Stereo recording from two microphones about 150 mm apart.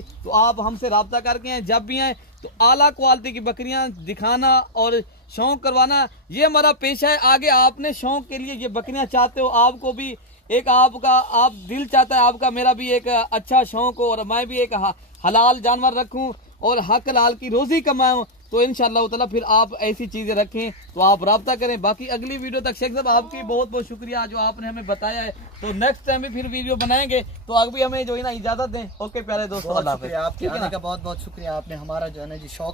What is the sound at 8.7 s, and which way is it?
Speech, 65° left (ahead or behind).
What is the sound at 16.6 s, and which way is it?
Speech, 70° left (ahead or behind).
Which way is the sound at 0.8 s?
75° left (ahead or behind).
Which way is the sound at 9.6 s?
60° left (ahead or behind).